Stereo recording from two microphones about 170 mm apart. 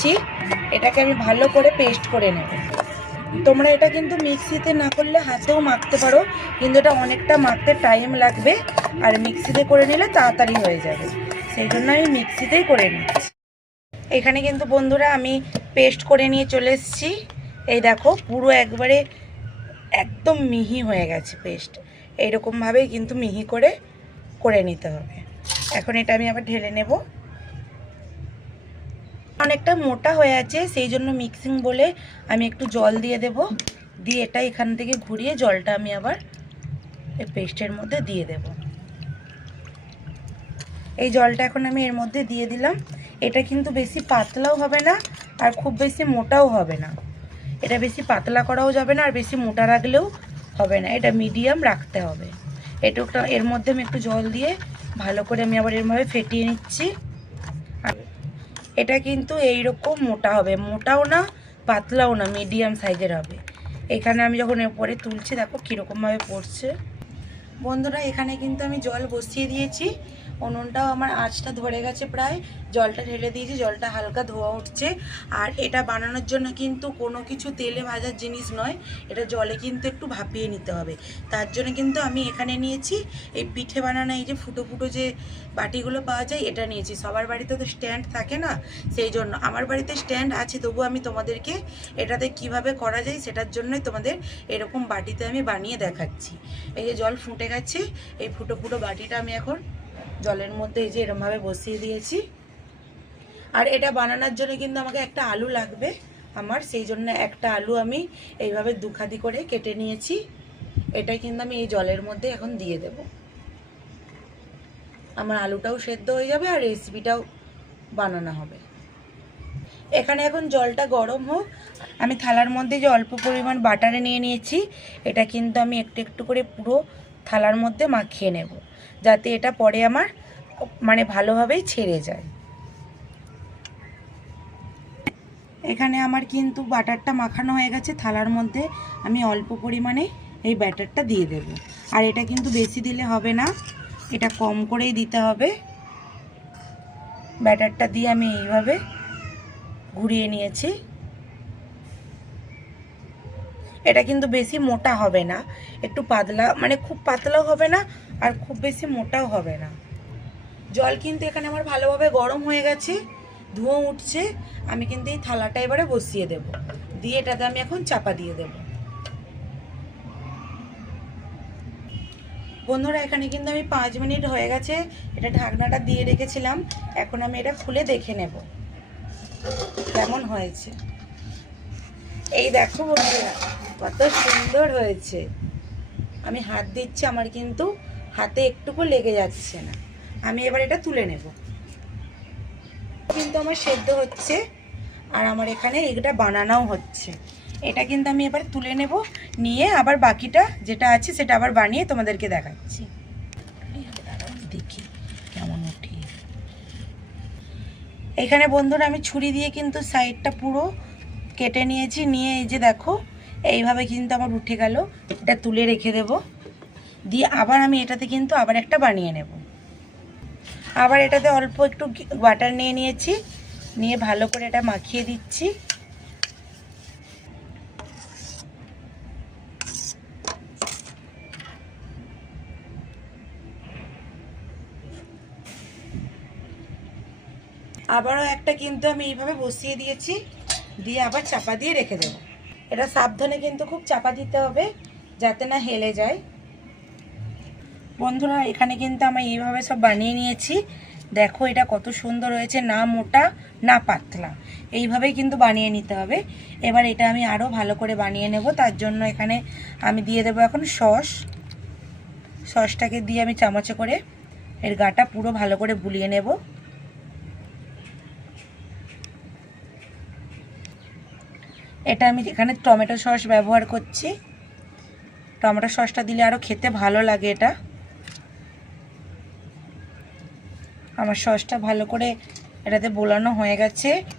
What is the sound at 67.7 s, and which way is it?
A woman's voice, 15° right (ahead or behind).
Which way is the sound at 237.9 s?
40° right (ahead or behind).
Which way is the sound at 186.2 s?
40° right (ahead or behind).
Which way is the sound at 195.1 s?
40° right (ahead or behind).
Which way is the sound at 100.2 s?
25° right (ahead or behind).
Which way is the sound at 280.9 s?
5° left (ahead or behind).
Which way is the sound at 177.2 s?
45° right (ahead or behind).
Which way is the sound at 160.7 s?
50° right (ahead or behind).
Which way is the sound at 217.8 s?
Centre (ahead or behind).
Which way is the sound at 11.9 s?
15° left (ahead or behind).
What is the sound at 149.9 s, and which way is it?
A woman's voice, 10° left (ahead or behind).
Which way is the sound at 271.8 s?
5° left (ahead or behind).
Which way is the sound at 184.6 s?
40° right (ahead or behind).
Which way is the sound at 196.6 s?
15° right (ahead or behind).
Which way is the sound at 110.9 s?
35° right (ahead or behind).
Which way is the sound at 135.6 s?
15° left (ahead or behind).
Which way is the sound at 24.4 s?
Centre (ahead or behind).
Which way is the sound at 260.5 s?
10° left (ahead or behind).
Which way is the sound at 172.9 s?
25° right (ahead or behind).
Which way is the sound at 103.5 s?
40° right (ahead or behind).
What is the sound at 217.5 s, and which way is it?
Speech, 15° left (ahead or behind).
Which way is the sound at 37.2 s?
5° left (ahead or behind).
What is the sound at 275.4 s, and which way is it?
Speech, 5° left (ahead or behind).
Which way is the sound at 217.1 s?
25° left (ahead or behind).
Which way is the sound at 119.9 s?
35° right (ahead or behind).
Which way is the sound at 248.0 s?
10° left (ahead or behind).